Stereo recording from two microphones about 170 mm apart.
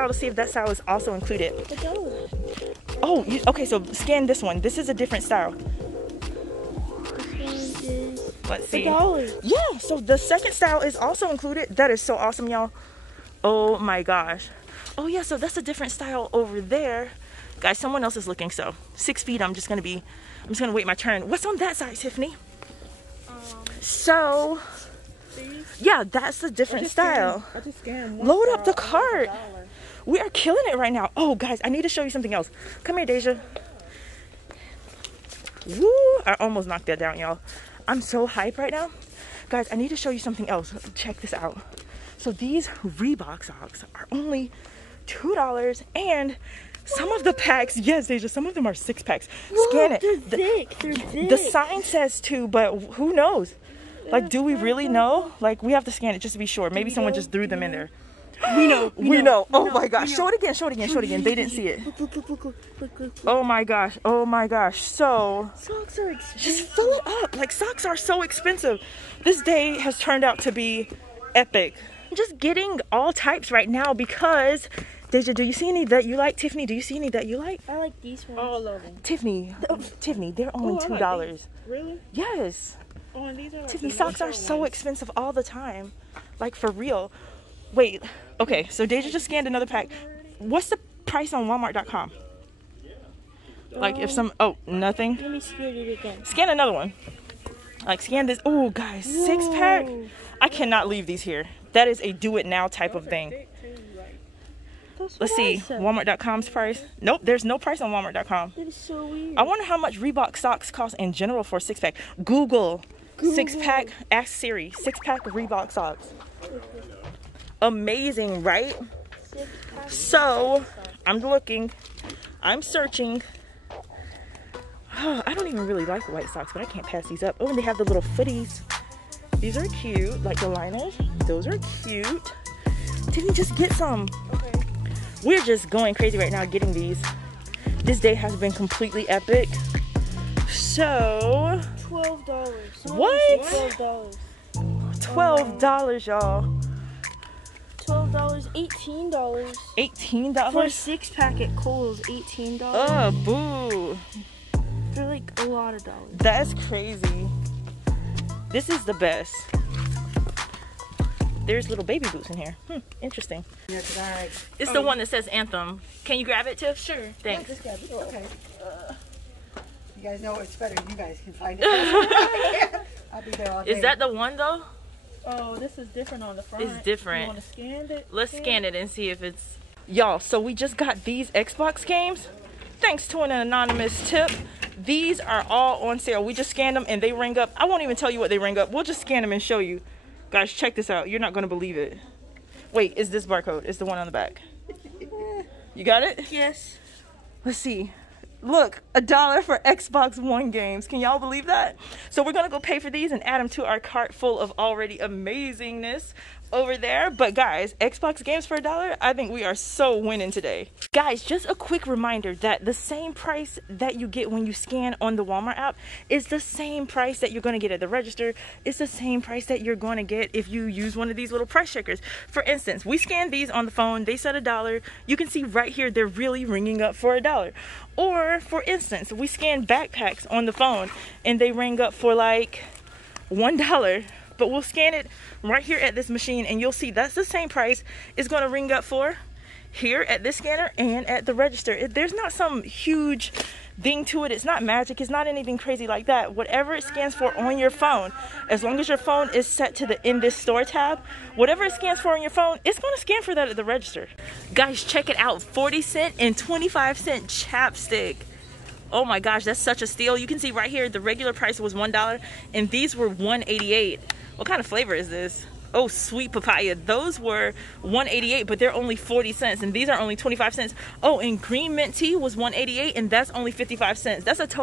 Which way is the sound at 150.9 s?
50° right (ahead or behind).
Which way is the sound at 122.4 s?
25° left (ahead or behind).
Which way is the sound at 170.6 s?
60° left (ahead or behind).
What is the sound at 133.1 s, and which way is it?
Speech, 15° left (ahead or behind).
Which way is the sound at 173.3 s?
10° left (ahead or behind).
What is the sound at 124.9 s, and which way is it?
Speech, 10° left (ahead or behind).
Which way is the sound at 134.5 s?
Centre (ahead or behind).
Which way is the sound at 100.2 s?
10° left (ahead or behind).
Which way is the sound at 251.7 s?
10° left (ahead or behind).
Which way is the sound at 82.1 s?
10° left (ahead or behind).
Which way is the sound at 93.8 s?
Centre (ahead or behind).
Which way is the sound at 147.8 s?
40° right (ahead or behind).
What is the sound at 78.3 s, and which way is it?
Speech, 30° left (ahead or behind).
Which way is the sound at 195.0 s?
5° left (ahead or behind).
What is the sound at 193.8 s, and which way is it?
A woman's voice, centre (ahead or behind).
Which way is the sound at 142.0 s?
40° right (ahead or behind).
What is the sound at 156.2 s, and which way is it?
Speech, 15° left (ahead or behind).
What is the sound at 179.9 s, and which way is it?
Speech, 10° right (ahead or behind).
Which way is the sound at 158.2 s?
Centre (ahead or behind).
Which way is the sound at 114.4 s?
5° left (ahead or behind).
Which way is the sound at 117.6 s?
10° left (ahead or behind).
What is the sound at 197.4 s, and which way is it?
Speech, 20° right (ahead or behind).